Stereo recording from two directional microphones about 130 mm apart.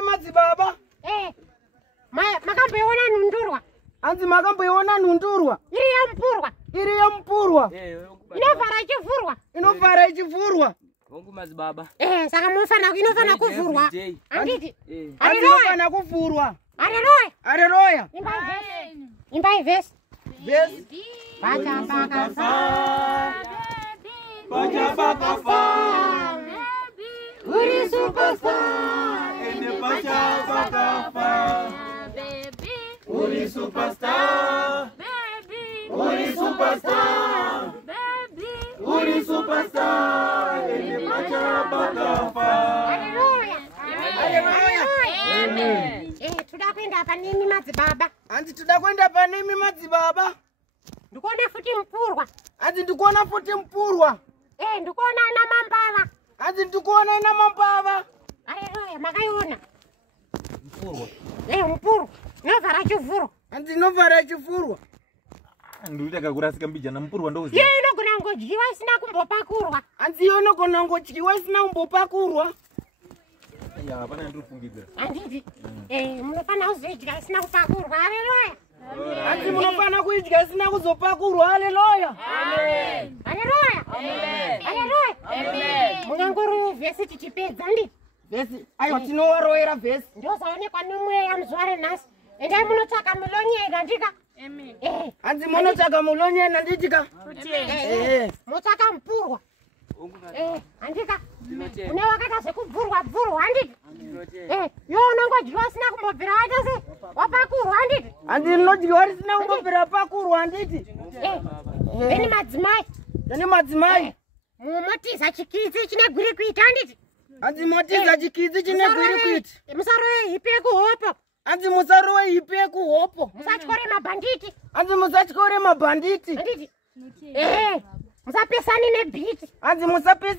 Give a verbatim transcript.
Madzi baba. Eh. Ma makamboiona nundurwa. Anzi makamboiona nundurwa. Iri yampurwa. Iri yampurwa. Eh, inovhara ichivhurwa. Inovhara ichivhurwa. Hongu madzi baba. Eh, saka munofana inofana kuvhurwa. Anditi. Eh. Inofana kuvhurwa. Haleluya. Haleluya. Imba verse. Imba verse. Verse. Bacha bakafa. Bacha bakafa. Uri superstar. Ende bacha bakafa. Uri superstar. Uri superstar. Uri superstar. Ende bacha bakafa. Haleluya. Haleluya. Amen. Eh, tuda kwenda panini madzi baba. Anzi tuda kwenda panini madzi baba. Ndikuona futi mpurwa. Anzi ndikuona futi mpurwa. Eh, ndikuona na mambava. Anzi ndikuona na mambava. Haleluya, makaiona. Mpurwa. Eh, mpurwa. Novhara chivhurwa. Anzi novhara chivhurwa. Ndurita kurasika mbija na mpurwa ndozi. Ye inogona ngodyiwa isina kumbopakurwa. Anzi yo inogona ngodyiwa isina kumbopakurwa. Ya, pana ndrufungidzira. Anditi. Eh, munofana kuzodya isina kupakurwa. Haleluya. Anzi munofana kuidya isina kuzopakurwa. Haleluya. Amen. Haleluya. Amen. Haleluya. Amen. Mungangoro vhesi tichipedza ndi. Vhesi ayo tinowaroera vhesi. Ndio zaonekwa nomweya muzware nhasi. Endai munotsvaka mulonyera ndika. Amen. Eh. Anzi munotsvaka mulonyera nditika. Eh. Munotsvaka mpurwa. Eh, andika. Une wakata sekubvurwa bvurwa anditi. Eh, yo unongodyiwa sina kumbobvira atase. Wapakurwa anditi. Andi ndinodyiwa risina kumbobvira pakurwa anditi. Eh. Beni madzimai. Beni madzimai. Mumotiza chikidzi chine gwiri kuita anditi. Andi motiza chikidzi chine gwiri kuita. Musarowe hipi yekuhopo. Anzi musarowe hipi yekuhopo. Musatyore mabhanditi. Anzi musatyore mabhanditi. Anditi. Eh. Musapesani nebhiti. Anzi musapesani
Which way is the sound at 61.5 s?
80° left.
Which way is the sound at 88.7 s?
55° left (ahead or behind).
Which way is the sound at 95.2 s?
90° left.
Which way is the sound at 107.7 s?
10° left (ahead or behind).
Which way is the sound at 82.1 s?
5° left (ahead or behind).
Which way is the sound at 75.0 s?
45° left (ahead or behind).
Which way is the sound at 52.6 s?
70° left (ahead or behind).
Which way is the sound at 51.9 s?
45° left (ahead or behind).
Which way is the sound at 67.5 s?
65° left (ahead or behind).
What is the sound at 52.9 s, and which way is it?
Speech, 30° left (ahead or behind).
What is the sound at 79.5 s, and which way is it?
Speech, 60° left (ahead or behind).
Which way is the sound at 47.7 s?
75° left (ahead or behind).